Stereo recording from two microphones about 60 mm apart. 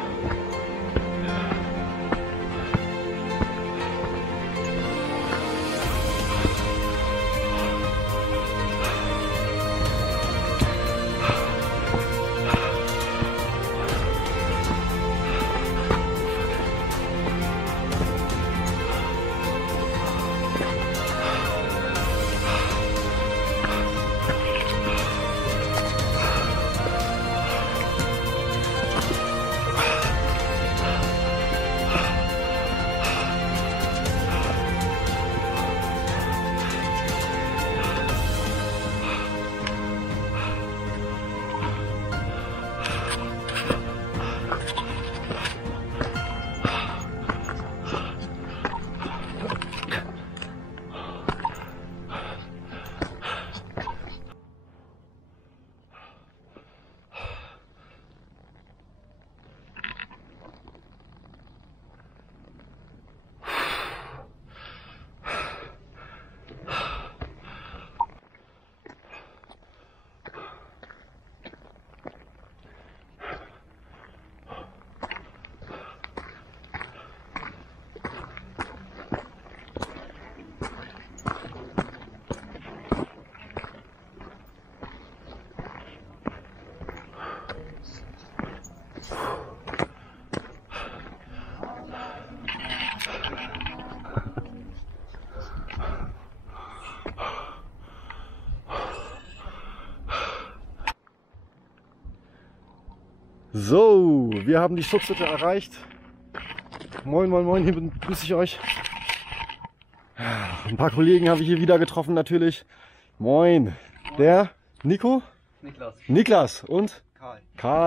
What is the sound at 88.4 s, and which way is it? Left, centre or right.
Walk, left.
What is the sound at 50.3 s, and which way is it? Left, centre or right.
Music, left.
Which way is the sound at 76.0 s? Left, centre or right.
Left.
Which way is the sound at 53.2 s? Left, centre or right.
Centre.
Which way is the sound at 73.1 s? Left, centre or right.
Centre.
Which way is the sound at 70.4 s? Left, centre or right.
Left.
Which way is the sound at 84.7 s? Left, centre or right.
Left.